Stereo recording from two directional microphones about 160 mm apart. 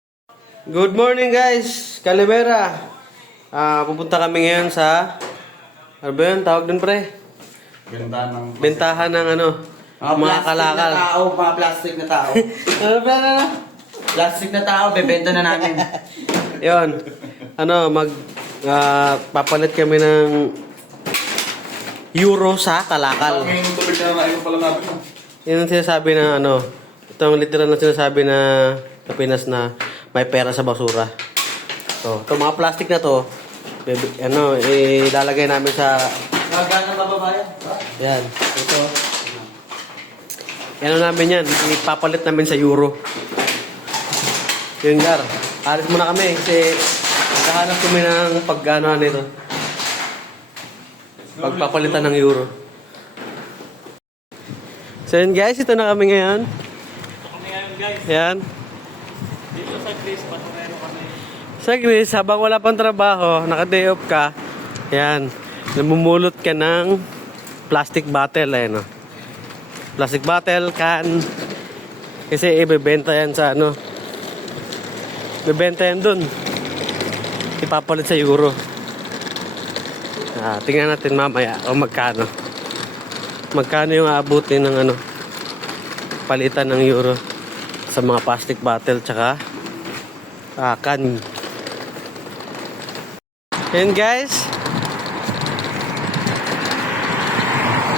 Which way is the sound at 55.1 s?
10° right (ahead or behind).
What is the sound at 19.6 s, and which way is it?
Speech, centre (ahead or behind).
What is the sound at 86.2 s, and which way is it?
Speech, 5° right (ahead or behind).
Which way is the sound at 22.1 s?
Centre (ahead or behind).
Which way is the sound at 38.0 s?
35° right (ahead or behind).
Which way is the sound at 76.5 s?
45° left (ahead or behind).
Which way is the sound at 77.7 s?
15° right (ahead or behind).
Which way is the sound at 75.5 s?
10° right (ahead or behind).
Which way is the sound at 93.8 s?
Centre (ahead or behind).